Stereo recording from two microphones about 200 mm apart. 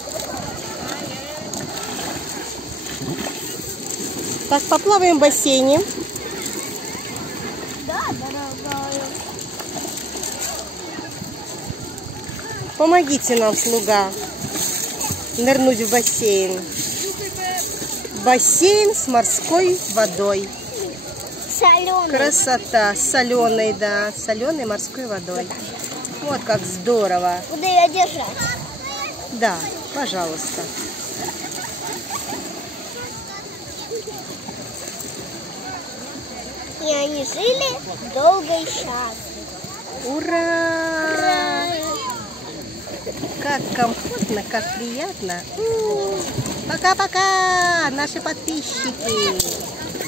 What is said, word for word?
Так, поплаваем в бассейне. Да, дорогая. Помогите нам, слуга, нырнуть в бассейн. Бассейн с морской водой. Соленый. Красота. Соленой, да. Соленой морской водой. Вот как здорово. Буду ее держать. Да, пожалуйста. И они жили долго и счастливо. Ура! Ура! Как комфортно, как приятно. Пока-пока, наши подписчики.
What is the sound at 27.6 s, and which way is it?
A child's voice, 35° left (ahead or behind).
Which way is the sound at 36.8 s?
30° left (ahead or behind).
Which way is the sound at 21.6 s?
55° left (ahead or behind).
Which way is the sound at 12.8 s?
5° right (ahead or behind).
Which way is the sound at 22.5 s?
Centre (ahead or behind).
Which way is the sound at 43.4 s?
5° left (ahead or behind).